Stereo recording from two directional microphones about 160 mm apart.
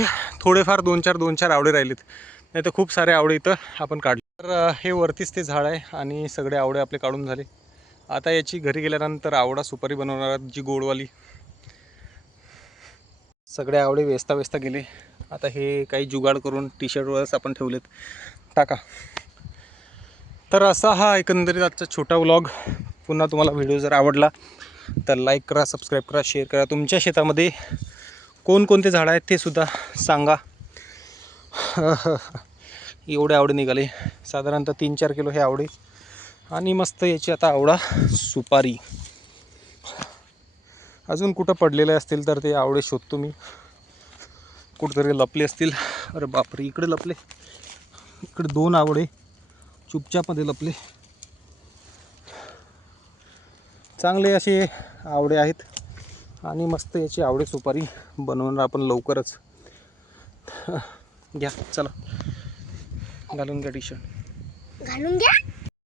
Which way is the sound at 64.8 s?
70° left (ahead or behind).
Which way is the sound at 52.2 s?
5° right (ahead or behind).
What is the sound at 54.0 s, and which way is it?
Speech, 15° left (ahead or behind).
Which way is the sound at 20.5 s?
10° left (ahead or behind).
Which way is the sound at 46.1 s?
10° right (ahead or behind).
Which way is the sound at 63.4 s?
5° left (ahead or behind).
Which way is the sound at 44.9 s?
15° left (ahead or behind).